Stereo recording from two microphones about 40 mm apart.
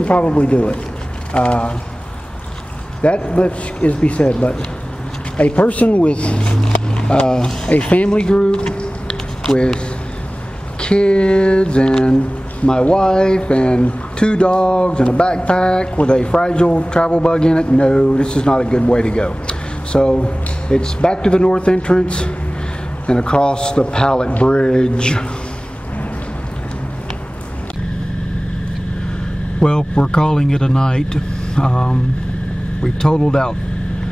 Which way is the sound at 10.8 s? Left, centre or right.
Left.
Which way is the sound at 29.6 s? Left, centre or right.
Left.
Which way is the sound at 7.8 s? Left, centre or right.
Left.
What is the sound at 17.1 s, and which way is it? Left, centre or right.
A man's voice, left.